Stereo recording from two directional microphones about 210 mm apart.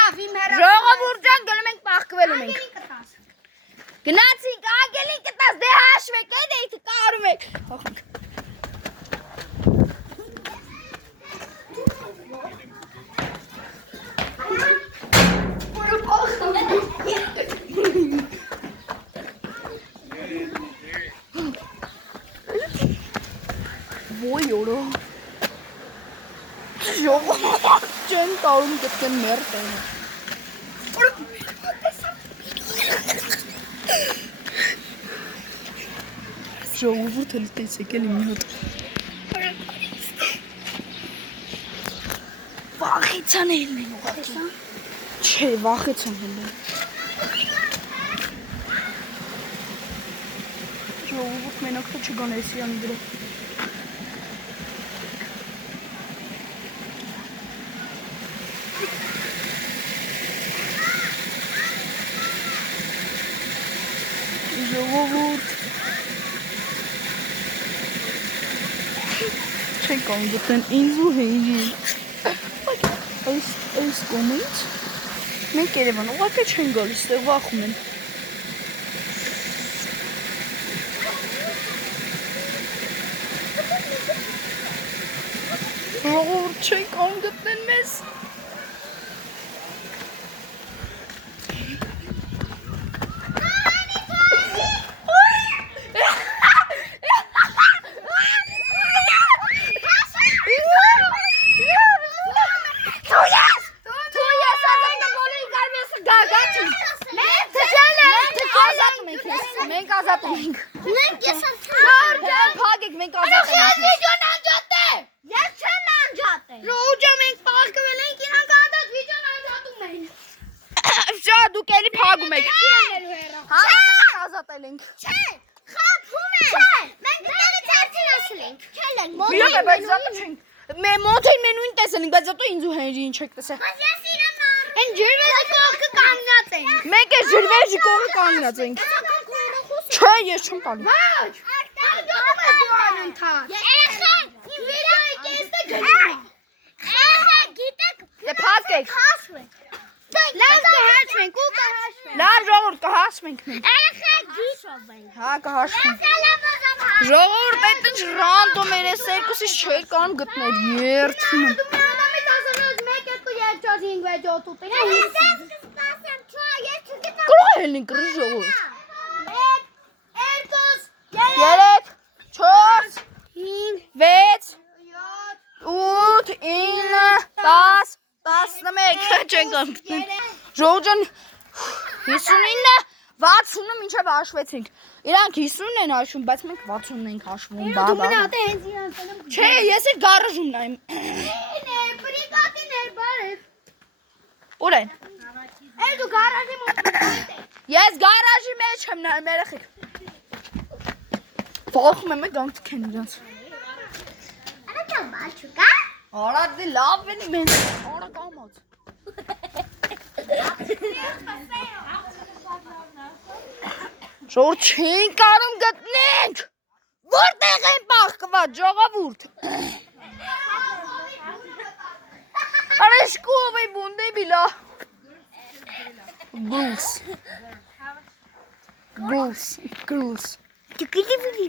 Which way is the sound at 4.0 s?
25° right (ahead or behind).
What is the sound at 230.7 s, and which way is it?
Speech, 5° left (ahead or behind).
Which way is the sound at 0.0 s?
45° right (ahead or behind).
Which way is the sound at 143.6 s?
40° right (ahead or behind).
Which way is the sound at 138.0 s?
35° left (ahead or behind).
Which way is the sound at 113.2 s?
5° right (ahead or behind).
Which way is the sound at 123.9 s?
10° right (ahead or behind).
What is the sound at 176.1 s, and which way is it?
Baby cry, 20° right (ahead or behind).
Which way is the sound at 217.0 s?
15° left (ahead or behind).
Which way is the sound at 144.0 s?
55° right (ahead or behind).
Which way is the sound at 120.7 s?
10° right (ahead or behind).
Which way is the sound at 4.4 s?
10° right (ahead or behind).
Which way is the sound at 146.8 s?
45° right (ahead or behind).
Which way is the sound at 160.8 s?
5° left (ahead or behind).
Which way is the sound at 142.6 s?
55° left (ahead or behind).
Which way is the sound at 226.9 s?
20° right (ahead or behind).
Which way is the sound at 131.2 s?
20° right (ahead or behind).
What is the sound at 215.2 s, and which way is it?
Speech, 15° left (ahead or behind).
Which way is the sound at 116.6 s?
25° left (ahead or behind).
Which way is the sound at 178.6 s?
10° left (ahead or behind).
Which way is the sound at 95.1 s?
25° right (ahead or behind).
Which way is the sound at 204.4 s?
20° left (ahead or behind).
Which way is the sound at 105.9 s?
30° left (ahead or behind).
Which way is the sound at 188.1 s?
40° right (ahead or behind).